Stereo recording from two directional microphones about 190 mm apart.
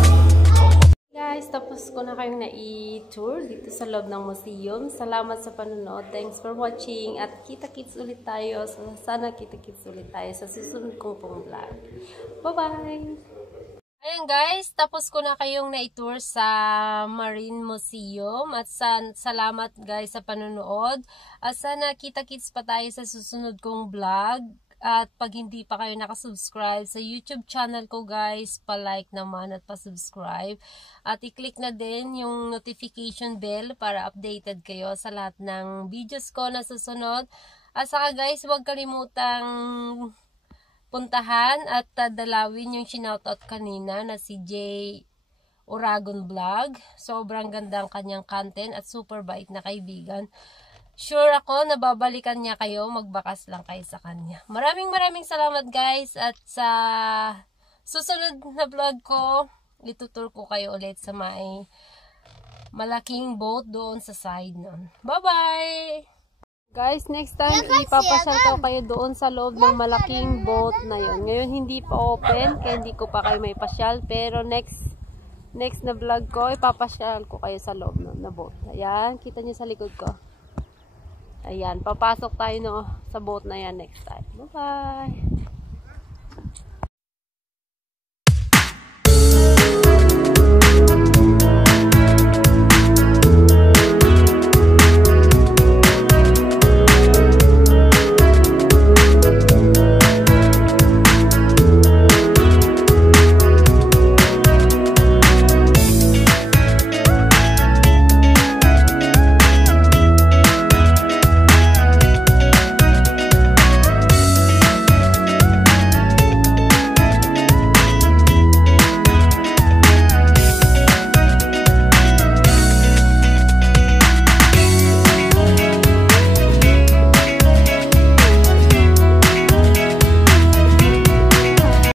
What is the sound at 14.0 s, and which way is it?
A woman's voice, centre (ahead or behind).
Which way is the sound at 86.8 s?
10° left (ahead or behind).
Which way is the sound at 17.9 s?
Centre (ahead or behind).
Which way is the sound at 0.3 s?
Centre (ahead or behind).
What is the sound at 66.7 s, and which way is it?
Speech, 15° left (ahead or behind).